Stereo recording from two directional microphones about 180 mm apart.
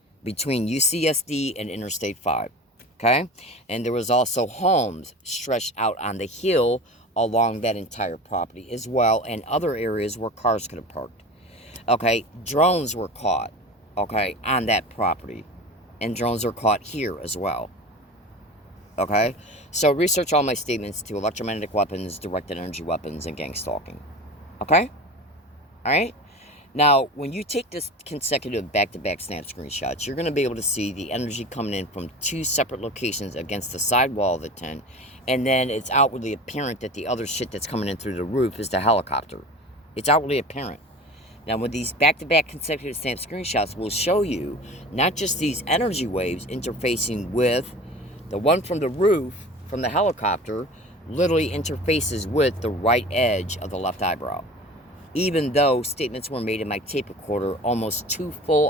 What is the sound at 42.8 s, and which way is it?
Speech, 35° left (ahead or behind).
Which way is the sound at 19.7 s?
40° left (ahead or behind).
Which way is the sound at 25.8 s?
40° left (ahead or behind).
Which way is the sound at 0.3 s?
35° left (ahead or behind).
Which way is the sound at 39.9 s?
35° left (ahead or behind).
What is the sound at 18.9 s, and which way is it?
Speech, 40° left (ahead or behind).